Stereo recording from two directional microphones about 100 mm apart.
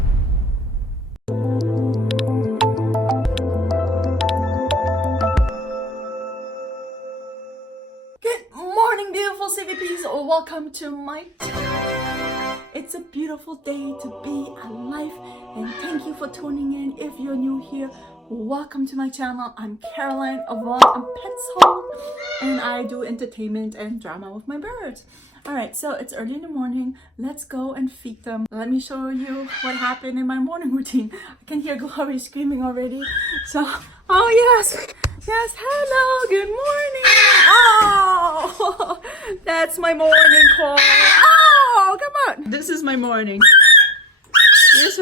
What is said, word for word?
C V Ps, welcome to my channel. It's a beautiful day to be alive, and thank you for tuning in. If you're new here, welcome to my channel. I'm Caroline of Vlog and Pets Home, and I do entertainment and drama with my birds. Alright, so it's early in the morning. Let's go and feed them. Let me show you what happened in my morning routine. I can hear Glory screaming already. So, oh yes, yes, hello, good morning. Oh, that's my morning call. Oh, come on. This is my morning. This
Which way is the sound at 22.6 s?
15° right (ahead or behind).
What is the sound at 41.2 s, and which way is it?
Baby cry, 15° right (ahead or behind).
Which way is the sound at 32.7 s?
45° right (ahead or behind).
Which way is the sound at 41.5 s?
15° right (ahead or behind).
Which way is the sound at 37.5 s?
30° right (ahead or behind).